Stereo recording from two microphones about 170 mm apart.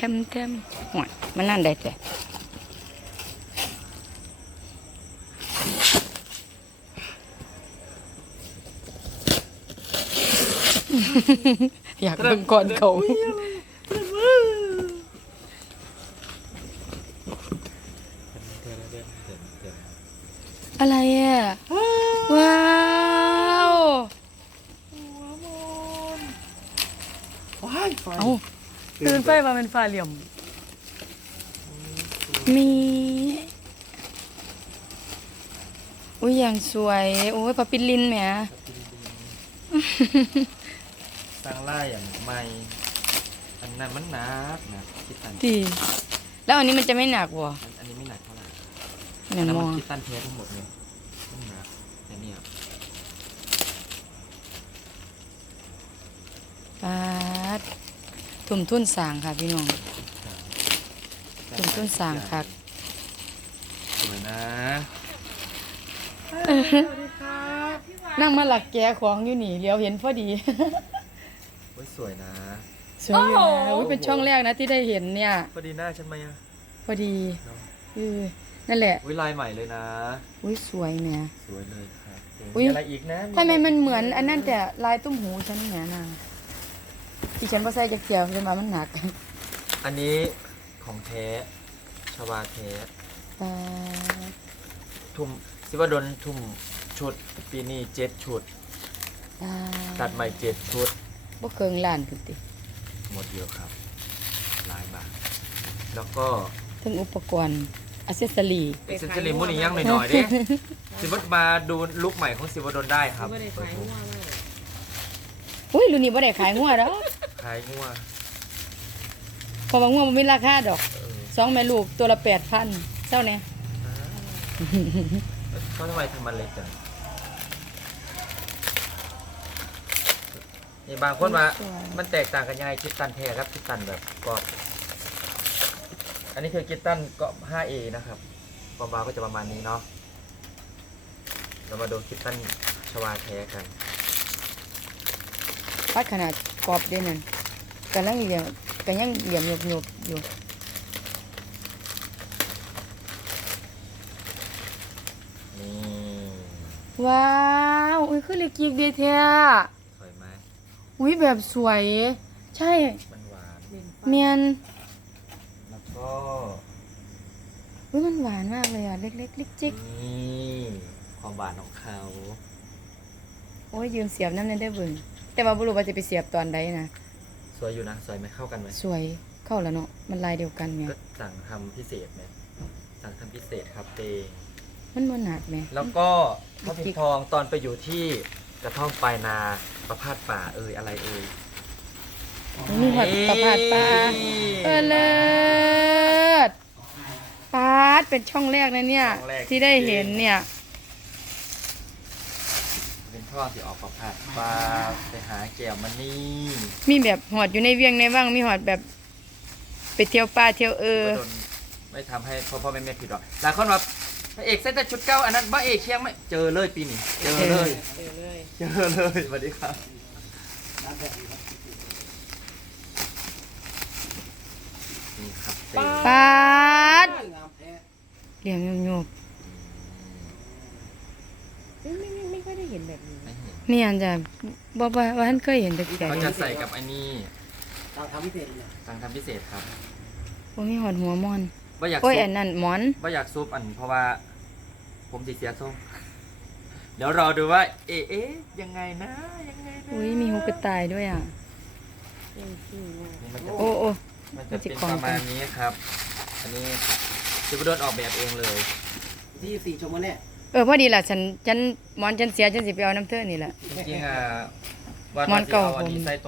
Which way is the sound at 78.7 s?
20° right (ahead or behind).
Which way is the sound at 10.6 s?
Centre (ahead or behind).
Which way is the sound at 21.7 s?
25° right (ahead or behind).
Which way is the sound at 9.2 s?
35° right (ahead or behind).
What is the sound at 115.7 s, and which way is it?
Speech, 30° right (ahead or behind).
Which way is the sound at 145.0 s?
5° right (ahead or behind).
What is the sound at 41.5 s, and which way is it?
Speech, 10° right (ahead or behind).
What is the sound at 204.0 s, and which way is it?
Speech, 5° right (ahead or behind).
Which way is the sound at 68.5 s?
35° right (ahead or behind).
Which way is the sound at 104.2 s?
5° left (ahead or behind).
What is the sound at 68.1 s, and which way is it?
Speech, 20° right (ahead or behind).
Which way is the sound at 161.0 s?
20° right (ahead or behind).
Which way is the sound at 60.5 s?
10° right (ahead or behind).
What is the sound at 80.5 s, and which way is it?
Speech, 20° right (ahead or behind).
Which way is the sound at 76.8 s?
25° right (ahead or behind).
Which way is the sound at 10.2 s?
10° right (ahead or behind).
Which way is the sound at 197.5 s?
15° right (ahead or behind).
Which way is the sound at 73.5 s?
25° right (ahead or behind).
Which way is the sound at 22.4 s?
5° right (ahead or behind).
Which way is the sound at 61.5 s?
10° right (ahead or behind).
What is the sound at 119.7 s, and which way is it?
Speech, 40° right (ahead or behind).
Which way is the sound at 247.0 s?
5° right (ahead or behind).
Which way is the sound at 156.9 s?
25° right (ahead or behind).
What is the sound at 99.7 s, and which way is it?
Speech, centre (ahead or behind).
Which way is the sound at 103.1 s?
Centre (ahead or behind).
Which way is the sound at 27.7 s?
10° right (ahead or behind).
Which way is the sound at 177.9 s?
Centre (ahead or behind).